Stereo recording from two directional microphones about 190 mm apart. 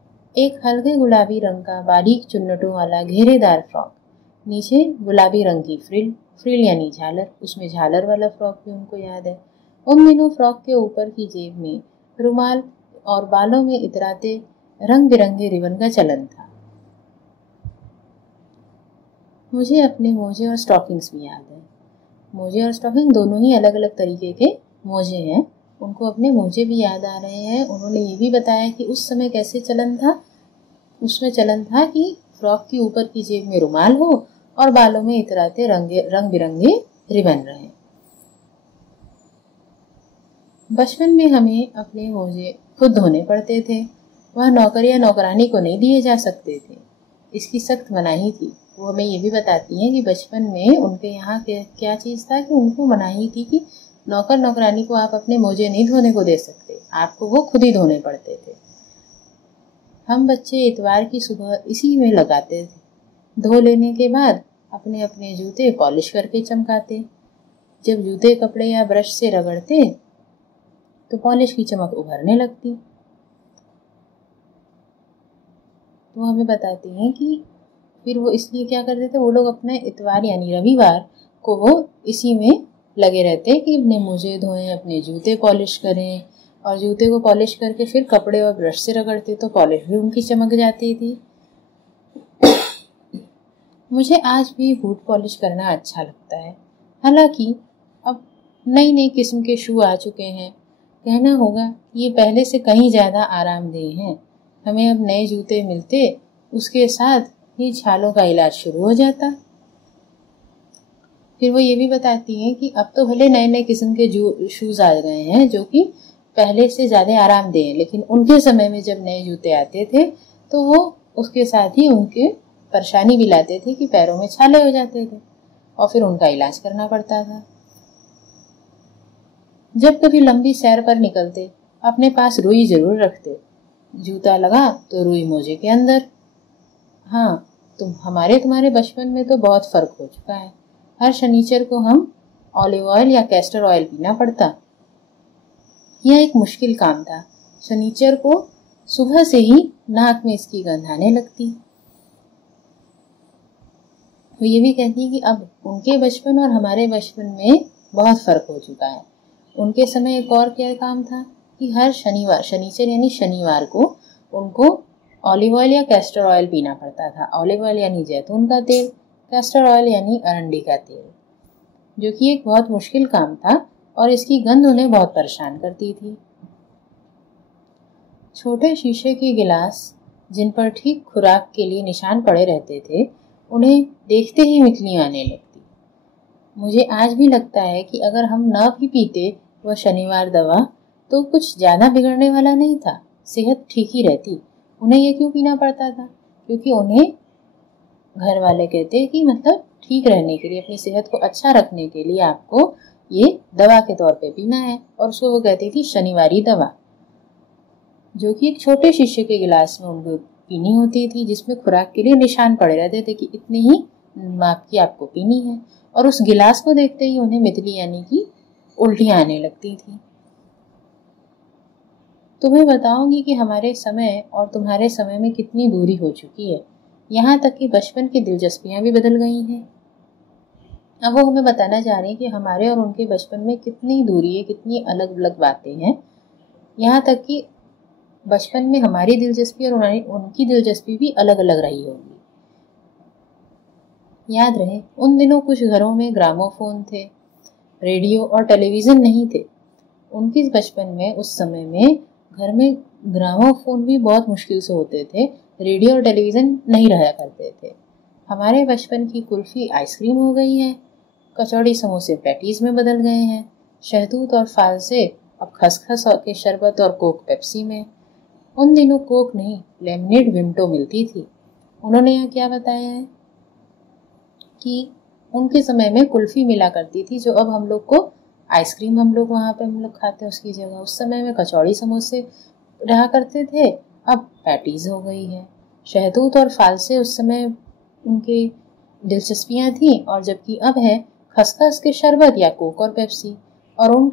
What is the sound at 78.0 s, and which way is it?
A woman's voice, 40° left (ahead or behind).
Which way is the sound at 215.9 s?
40° left (ahead or behind).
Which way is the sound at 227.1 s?
40° left (ahead or behind).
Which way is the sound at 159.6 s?
40° left (ahead or behind).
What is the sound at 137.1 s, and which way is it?
A woman's voice, 45° left (ahead or behind).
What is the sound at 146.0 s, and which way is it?
A woman's voice, 40° left (ahead or behind).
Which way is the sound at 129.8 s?
40° left (ahead or behind).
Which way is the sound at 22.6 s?
40° left (ahead or behind).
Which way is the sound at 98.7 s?
40° left (ahead or behind).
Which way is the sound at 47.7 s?
45° left (ahead or behind).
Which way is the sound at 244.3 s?
40° left (ahead or behind).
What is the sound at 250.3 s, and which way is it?
Speech, 40° left (ahead or behind).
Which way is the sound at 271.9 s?
40° left (ahead or behind).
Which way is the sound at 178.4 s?
40° left (ahead or behind).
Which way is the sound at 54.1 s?
40° left (ahead or behind).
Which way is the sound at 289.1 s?
40° left (ahead or behind).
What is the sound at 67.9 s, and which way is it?
A woman's voice, 40° left (ahead or behind).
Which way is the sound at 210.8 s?
40° left (ahead or behind).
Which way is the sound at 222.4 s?
40° left (ahead or behind).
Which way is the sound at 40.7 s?
40° left (ahead or behind).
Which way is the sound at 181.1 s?
40° left (ahead or behind).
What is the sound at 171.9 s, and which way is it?
Speech, 40° left (ahead or behind).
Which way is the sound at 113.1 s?
40° left (ahead or behind).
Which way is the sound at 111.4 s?
40° left (ahead or behind).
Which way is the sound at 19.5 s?
40° left (ahead or behind).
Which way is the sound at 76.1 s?
40° left (ahead or behind).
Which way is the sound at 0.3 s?
40° left (ahead or behind).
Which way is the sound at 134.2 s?
40° left (ahead or behind).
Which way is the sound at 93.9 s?
40° left (ahead or behind).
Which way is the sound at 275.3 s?
40° left (ahead or behind).